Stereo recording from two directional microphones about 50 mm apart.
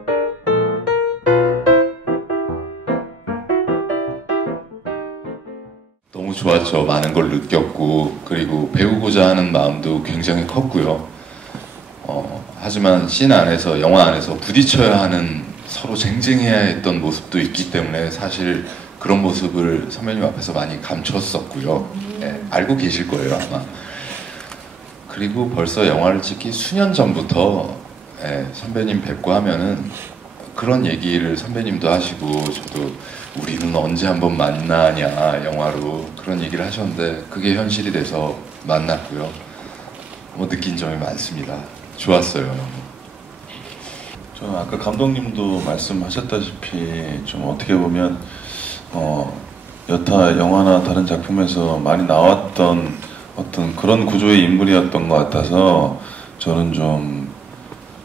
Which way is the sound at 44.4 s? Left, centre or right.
Left.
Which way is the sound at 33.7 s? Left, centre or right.
Left.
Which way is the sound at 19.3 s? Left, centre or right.
Left.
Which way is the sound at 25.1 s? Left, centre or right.
Left.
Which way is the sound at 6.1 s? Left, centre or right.
Left.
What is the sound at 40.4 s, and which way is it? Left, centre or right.
Speech, left.